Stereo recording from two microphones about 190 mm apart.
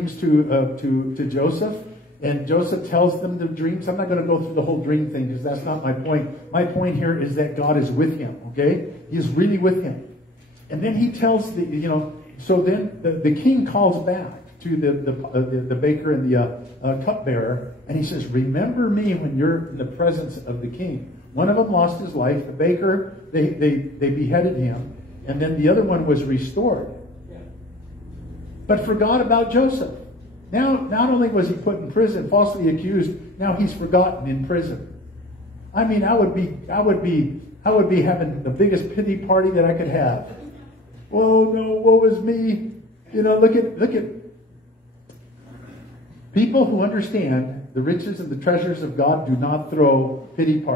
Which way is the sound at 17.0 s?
45° left (ahead or behind).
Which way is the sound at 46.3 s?
50° left (ahead or behind).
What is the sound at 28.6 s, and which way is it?
A man's voice, 45° left (ahead or behind).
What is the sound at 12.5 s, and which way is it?
A man's voice, 50° left (ahead or behind).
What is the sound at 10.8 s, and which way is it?
A man's voice, 45° left (ahead or behind).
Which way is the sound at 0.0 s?
50° left (ahead or behind).